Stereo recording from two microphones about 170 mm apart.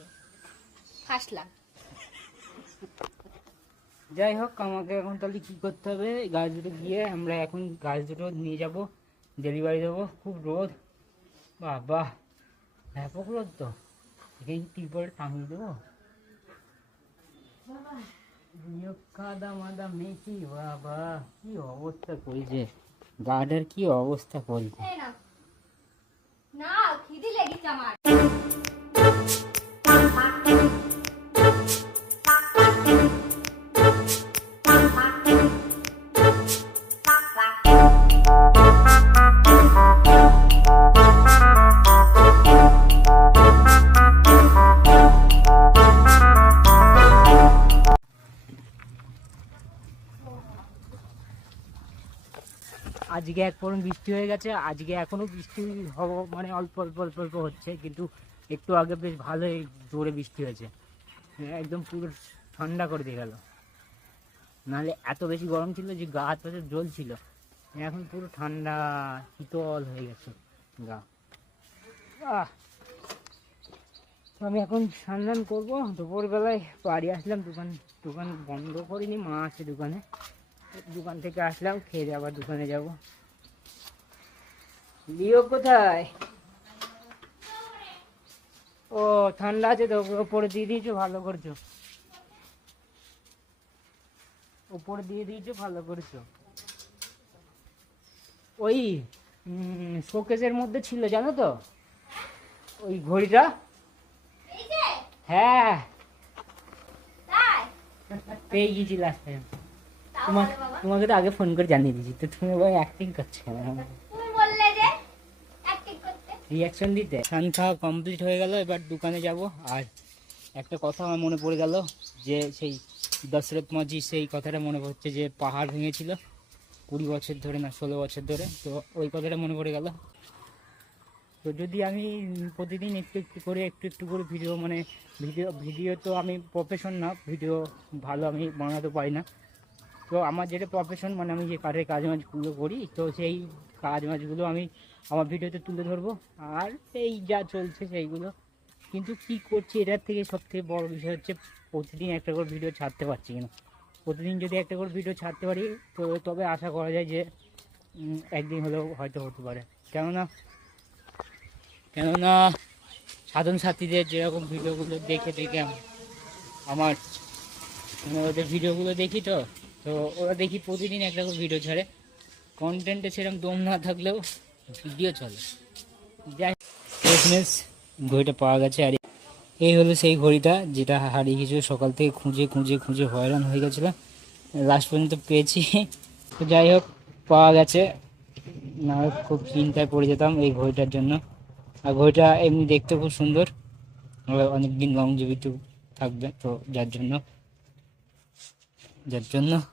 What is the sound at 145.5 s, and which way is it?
Speech, 15° right (ahead or behind).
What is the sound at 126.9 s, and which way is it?
Speech, 25° right (ahead or behind).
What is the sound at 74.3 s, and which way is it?
Speech, 15° left (ahead or behind).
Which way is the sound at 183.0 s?
30° right (ahead or behind).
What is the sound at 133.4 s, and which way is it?
Speech, 15° right (ahead or behind).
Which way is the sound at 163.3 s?
40° right (ahead or behind).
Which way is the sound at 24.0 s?
10° right (ahead or behind).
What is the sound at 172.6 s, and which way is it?
Speech, 30° right (ahead or behind).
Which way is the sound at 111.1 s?
15° right (ahead or behind).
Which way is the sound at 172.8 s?
45° right (ahead or behind).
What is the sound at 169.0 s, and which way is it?
Speech, 25° right (ahead or behind).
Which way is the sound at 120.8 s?
25° right (ahead or behind).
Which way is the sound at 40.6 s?
Centre (ahead or behind).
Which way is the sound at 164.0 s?
30° right (ahead or behind).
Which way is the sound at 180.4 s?
30° right (ahead or behind).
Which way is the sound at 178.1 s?
30° right (ahead or behind).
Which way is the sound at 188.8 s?
20° right (ahead or behind).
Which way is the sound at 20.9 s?
10° right (ahead or behind).